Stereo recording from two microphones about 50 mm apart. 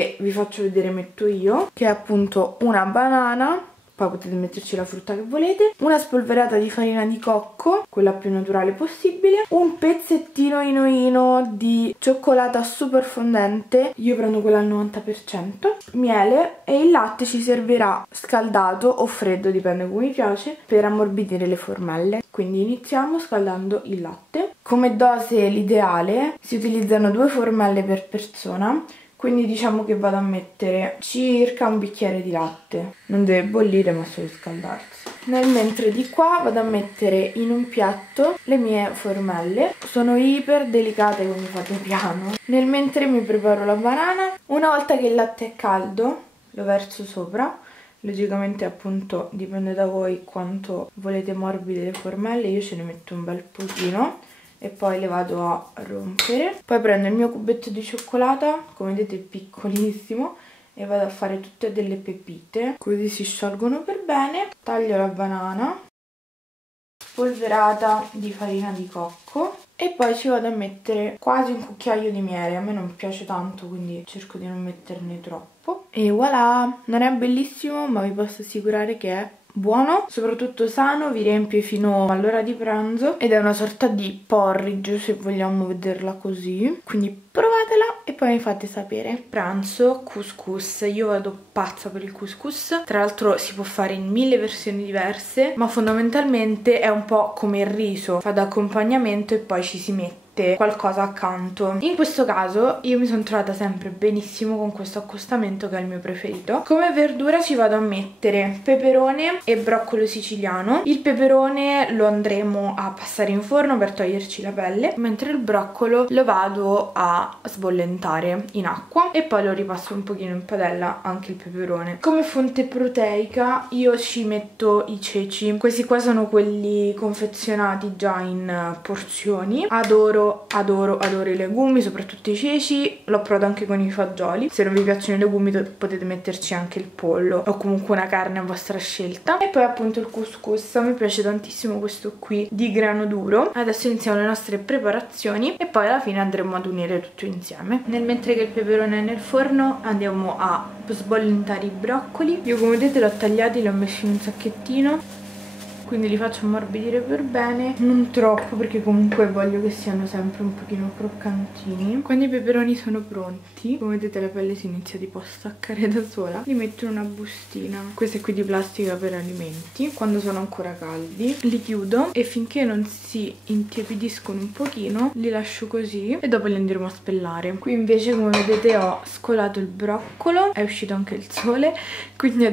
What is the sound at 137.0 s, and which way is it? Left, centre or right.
A woman's voice, right.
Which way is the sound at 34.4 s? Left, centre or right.
Centre.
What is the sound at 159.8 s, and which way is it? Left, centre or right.
Speech, right.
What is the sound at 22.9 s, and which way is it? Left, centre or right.
Speech, left.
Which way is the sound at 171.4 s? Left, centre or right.
Centre.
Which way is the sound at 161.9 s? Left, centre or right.
Right.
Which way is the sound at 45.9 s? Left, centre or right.
Left.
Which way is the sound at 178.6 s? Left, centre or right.
Centre.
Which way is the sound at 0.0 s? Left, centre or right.
Left.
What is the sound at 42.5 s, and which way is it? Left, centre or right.
Speech, left.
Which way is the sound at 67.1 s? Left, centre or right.
Centre.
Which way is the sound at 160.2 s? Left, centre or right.
Centre.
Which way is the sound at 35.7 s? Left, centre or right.
Left.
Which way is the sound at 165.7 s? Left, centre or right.
Right.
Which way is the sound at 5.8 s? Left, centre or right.
Left.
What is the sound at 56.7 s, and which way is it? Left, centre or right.
Speech, left.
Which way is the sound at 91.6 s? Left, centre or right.
Centre.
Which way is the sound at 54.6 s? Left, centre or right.
Left.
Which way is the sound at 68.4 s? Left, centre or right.
Centre.